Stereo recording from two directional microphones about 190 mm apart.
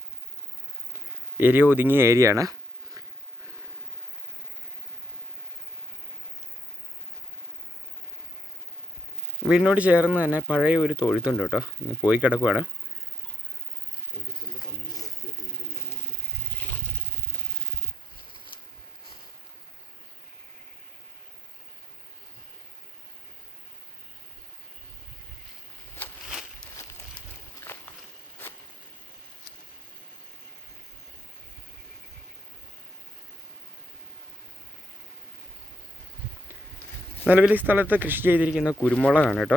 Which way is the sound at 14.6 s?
20° left (ahead or behind).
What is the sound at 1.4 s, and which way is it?
Speech, 10° right (ahead or behind).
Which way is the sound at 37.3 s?
10° right (ahead or behind).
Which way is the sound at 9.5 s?
5° right (ahead or behind).